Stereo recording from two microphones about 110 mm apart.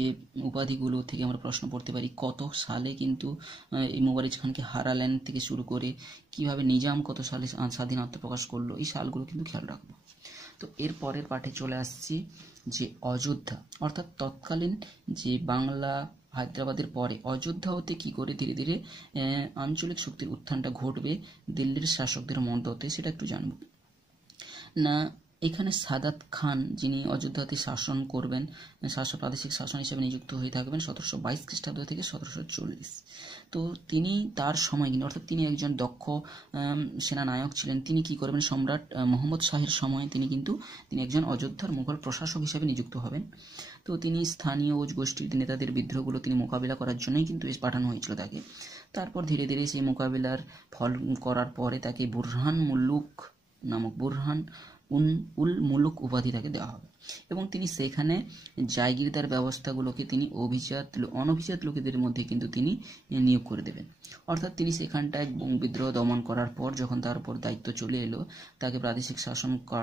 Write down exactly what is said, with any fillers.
উপাধিগুলো থেকে আমরা প্রশ্ন পড়তে পারি। কত সালে কিন্তু এই মুবারিজ খানকে হারালেন থেকে শুরু করে কিভাবে নিজাম কত সালে স্বাধীন আত্মপ্রকাশ করলো, এই সালগুলো কিন্তু খেয়াল রাখবো। তো এর পরের পাঠে চলে আসছি যে অযোধ্যা, অর্থাৎ তৎকালীন যে বাংলা হায়দ্রাবাদের পরে অযোধ্যা হতে কি করে ধীরে ধীরে আঞ্চলিক শক্তির উত্থানটা ঘটবে দিল্লির শাসকদের মদতে, সেটা একটু জানব না। এখানে সাদাত খান যিনি অযোধ্যাতে শাসন করবেন, শাসক প্রাদেশিক শাসন হিসেবে নিযুক্ত হয়ে থাকবেন সতেরোশো বাইশ খ্রিস্টাব্দ থেকে সতেরোশো চল্লিশ। তো তিনি তার সময় কিন্তু অর্থাৎ তিনি একজন দক্ষ সেনানায়ক ছিলেন। তিনি কি করবেন, সম্রাট মোহাম্মদ শাহের সময় তিনি কিন্তু তিনি একজন অযোধ্যার মুঘল প্রশাসক হিসেবে নিযুক্ত হবেন। তো তিনি স্থানীয় গোষ্ঠীর নেতাদের বিদ্রোহগুলো তিনি মোকাবিলা করার জন্যই কিন্তু পাঠানো হয়েছিল তাকে। তারপর ধীরে ধীরে সেই মোকাবিলার ফল করার পরে তাকে বুরহান মুলুক নামক বুরহান উল মুলুক উপাধি তাকে দেওয়া হবে এবং তিনি সেখানে জায়গিরদার ব্যবস্থাগুলোকে তিনি অভিজাত অনভিজাত লোকেদের মধ্যে কিন্তু তিনি নিয়োগ করে দেবেন। অর্থাৎ তিনি সেখানটায় বিদ্রোহ দমন করার পর যখন তার উপর দায়িত্ব চলে এলো, তাকে প্রাদেশিক শাসন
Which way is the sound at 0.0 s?
50° right (ahead or behind).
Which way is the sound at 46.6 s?
30° right (ahead or behind).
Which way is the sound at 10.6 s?
20° right (ahead or behind).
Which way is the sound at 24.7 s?
45° right (ahead or behind).